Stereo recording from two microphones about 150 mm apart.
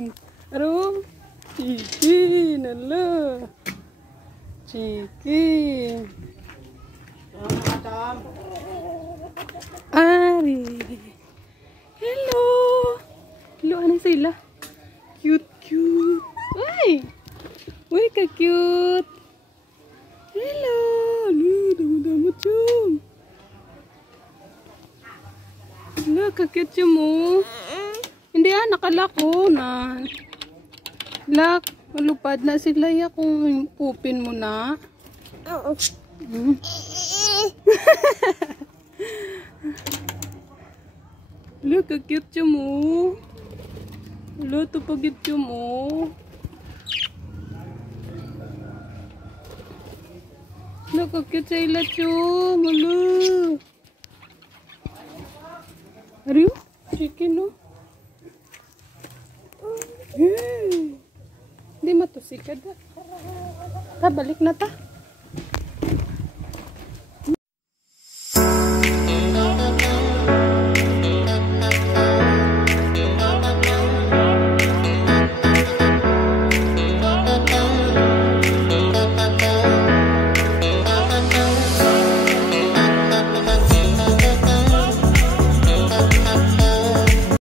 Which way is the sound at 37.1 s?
20° left (ahead or behind).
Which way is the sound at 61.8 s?
15° right (ahead or behind).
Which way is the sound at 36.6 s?
25° left (ahead or behind).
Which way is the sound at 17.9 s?
20° left (ahead or behind).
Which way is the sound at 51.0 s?
10° left (ahead or behind).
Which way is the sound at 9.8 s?
Centre (ahead or behind).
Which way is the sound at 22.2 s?
15° left (ahead or behind).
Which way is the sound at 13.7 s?
15° left (ahead or behind).